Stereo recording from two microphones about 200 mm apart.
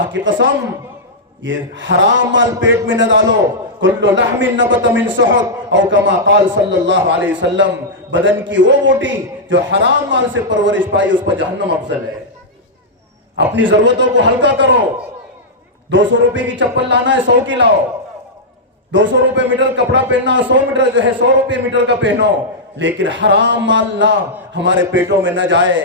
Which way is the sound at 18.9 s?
65° right (ahead or behind).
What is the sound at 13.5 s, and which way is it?
A man's voice, 65° right (ahead or behind).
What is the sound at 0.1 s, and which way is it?
A man's voice, 65° right (ahead or behind).